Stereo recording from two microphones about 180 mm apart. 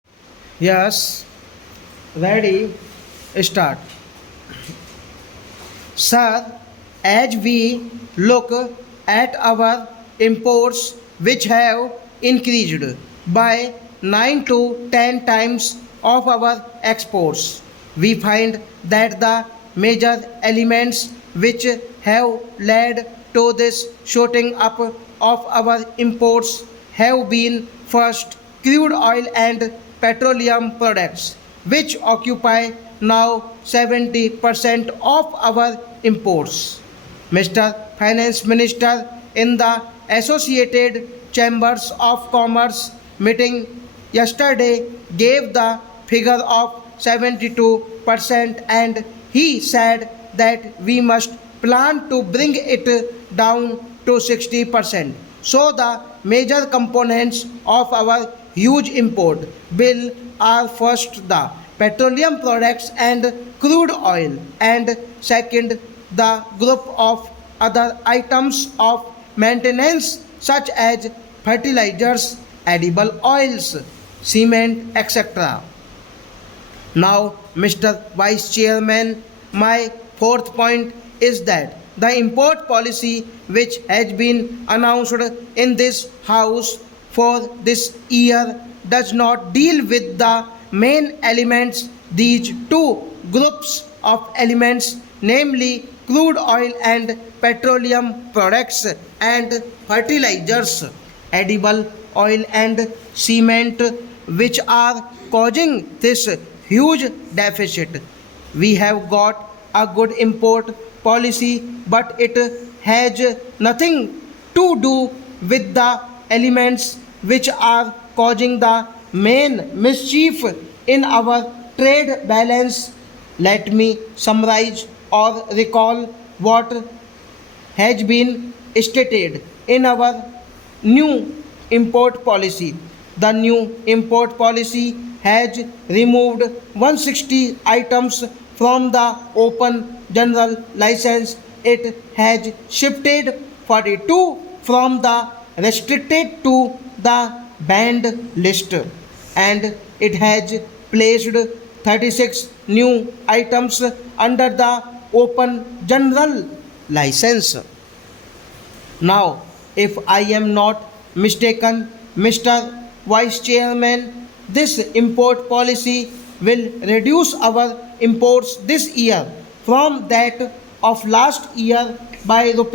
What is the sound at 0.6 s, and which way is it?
A man's voice, 55° left (ahead or behind).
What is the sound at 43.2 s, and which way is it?
Speech, 55° left (ahead or behind).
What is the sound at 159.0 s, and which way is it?
A man's voice, 35° left (ahead or behind).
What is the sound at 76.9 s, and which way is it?
A man's voice, 50° left (ahead or behind).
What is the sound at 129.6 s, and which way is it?
A man's voice, 35° left (ahead or behind).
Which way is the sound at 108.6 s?
55° left (ahead or behind).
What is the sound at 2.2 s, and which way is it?
A man's voice, 45° left (ahead or behind).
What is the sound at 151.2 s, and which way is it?
A man's voice, 35° left (ahead or behind).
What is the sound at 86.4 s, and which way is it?
Speech, 45° left (ahead or behind).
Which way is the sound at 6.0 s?
50° left (ahead or behind).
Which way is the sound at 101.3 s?
45° left (ahead or behind).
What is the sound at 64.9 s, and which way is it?
A man's voice, 50° left (ahead or behind).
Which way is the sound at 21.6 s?
55° left (ahead or behind).